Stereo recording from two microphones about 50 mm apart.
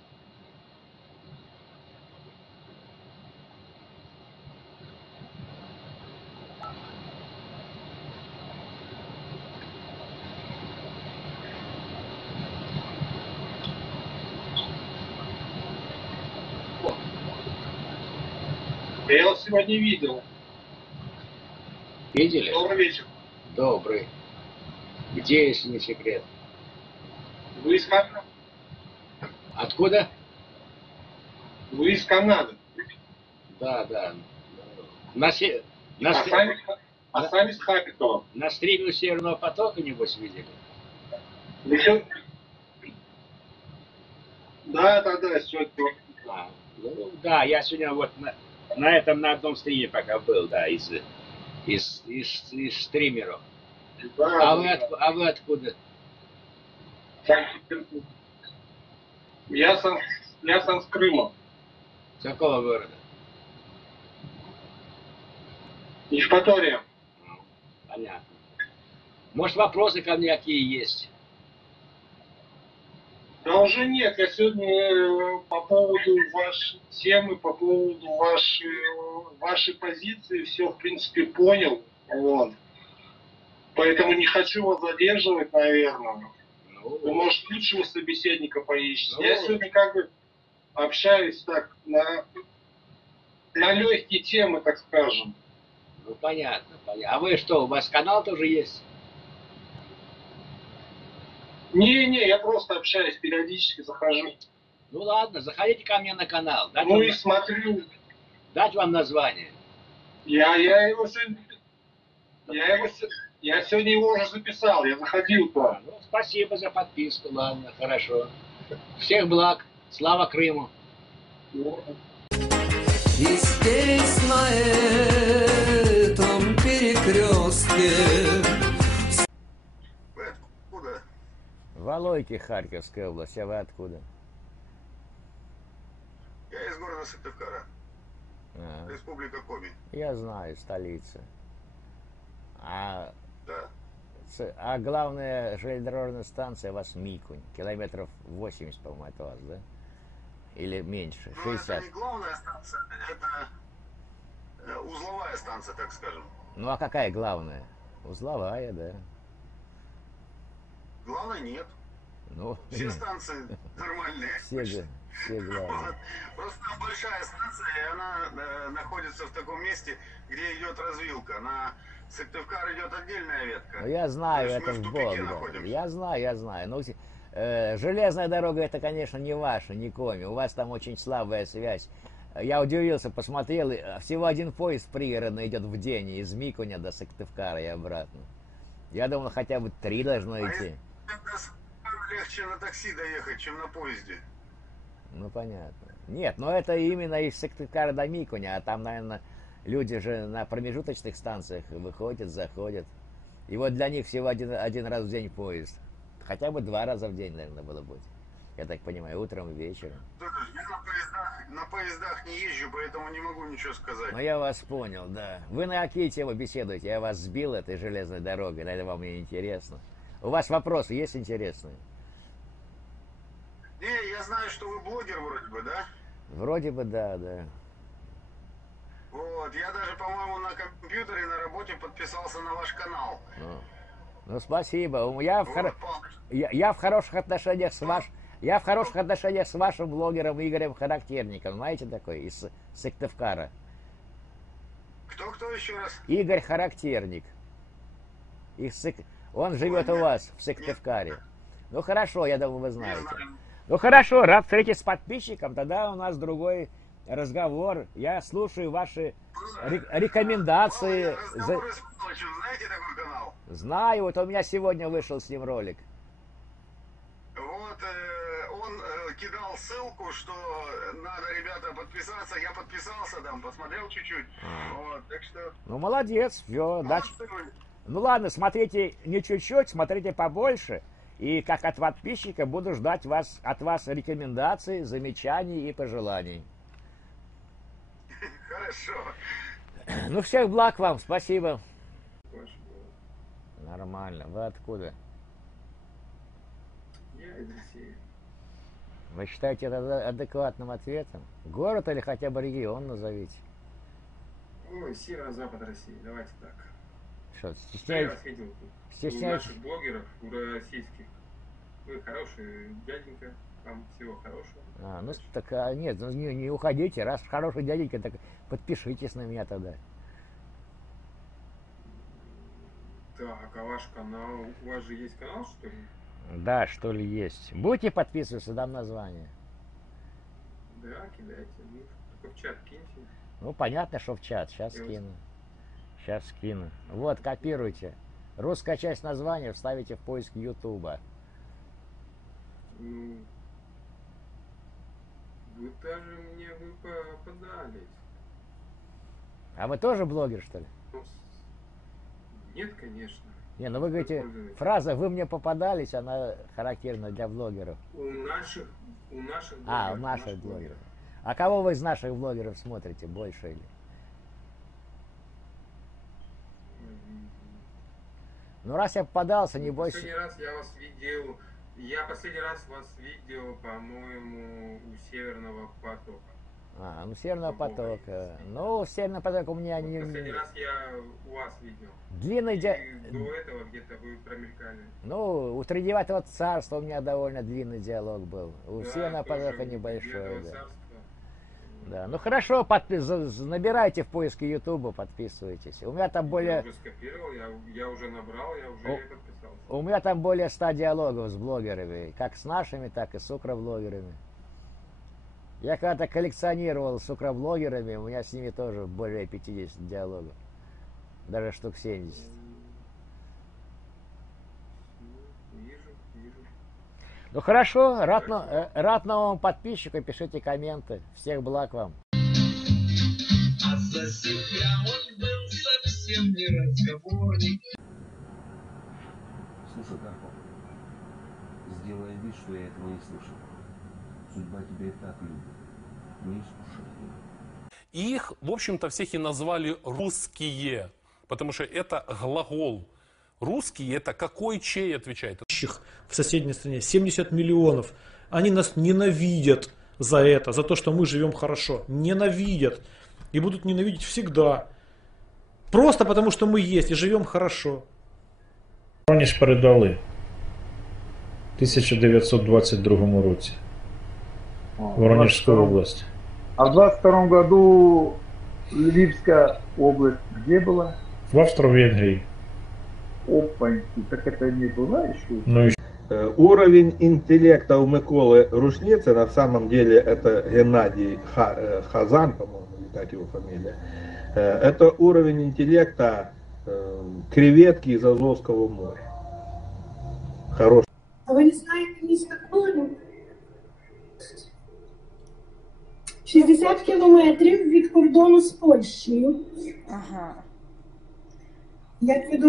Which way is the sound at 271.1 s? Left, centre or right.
Left.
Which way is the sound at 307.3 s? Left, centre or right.
Left.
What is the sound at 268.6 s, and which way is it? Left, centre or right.
Radio, left.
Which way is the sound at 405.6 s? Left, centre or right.
Left.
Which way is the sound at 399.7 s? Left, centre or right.
Left.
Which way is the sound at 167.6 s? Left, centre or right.
Centre.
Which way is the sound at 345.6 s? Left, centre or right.
Centre.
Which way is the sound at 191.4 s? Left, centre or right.
Centre.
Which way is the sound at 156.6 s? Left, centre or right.
Left.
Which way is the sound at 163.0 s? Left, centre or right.
Centre.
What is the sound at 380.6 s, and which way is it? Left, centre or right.
Speech, centre.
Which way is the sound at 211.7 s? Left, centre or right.
Centre.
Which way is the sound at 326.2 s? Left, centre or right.
Right.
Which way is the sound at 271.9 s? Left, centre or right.
Centre.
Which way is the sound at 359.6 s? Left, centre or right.
Left.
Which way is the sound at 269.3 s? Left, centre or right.
Left.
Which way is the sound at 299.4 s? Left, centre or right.
Left.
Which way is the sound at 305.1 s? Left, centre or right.
Centre.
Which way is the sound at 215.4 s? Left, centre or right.
Left.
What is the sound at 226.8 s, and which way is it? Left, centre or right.
Speech, left.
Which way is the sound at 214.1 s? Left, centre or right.
Left.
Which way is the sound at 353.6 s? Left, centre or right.
Left.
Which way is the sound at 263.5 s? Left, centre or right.
Left.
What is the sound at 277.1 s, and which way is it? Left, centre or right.
A man's voice, left.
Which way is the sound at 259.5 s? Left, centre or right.
Left.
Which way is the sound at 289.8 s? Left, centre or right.
Left.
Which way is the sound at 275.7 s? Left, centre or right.
Left.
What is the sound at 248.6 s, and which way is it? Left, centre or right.
A man's voice, left.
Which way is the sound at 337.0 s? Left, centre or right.
Left.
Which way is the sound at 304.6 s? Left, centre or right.
Centre.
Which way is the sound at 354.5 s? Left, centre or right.
Left.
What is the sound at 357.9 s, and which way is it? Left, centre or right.
Speech, centre.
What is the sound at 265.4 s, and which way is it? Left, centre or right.
Speech, left.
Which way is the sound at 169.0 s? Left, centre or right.
Centre.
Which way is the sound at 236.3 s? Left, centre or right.
Left.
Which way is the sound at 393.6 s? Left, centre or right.
Left.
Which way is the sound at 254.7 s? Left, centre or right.
Left.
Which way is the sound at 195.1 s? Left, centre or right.
Left.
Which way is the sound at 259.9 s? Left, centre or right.
Left.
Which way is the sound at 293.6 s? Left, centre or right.
Left.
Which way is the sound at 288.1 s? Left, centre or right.
Centre.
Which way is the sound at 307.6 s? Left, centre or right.
Left.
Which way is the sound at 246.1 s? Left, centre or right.
Left.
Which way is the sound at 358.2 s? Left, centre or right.
Right.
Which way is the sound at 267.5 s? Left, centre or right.
Left.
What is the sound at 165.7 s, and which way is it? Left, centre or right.
Speech, centre.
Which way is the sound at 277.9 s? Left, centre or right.
Left.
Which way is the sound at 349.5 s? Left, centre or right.
Left.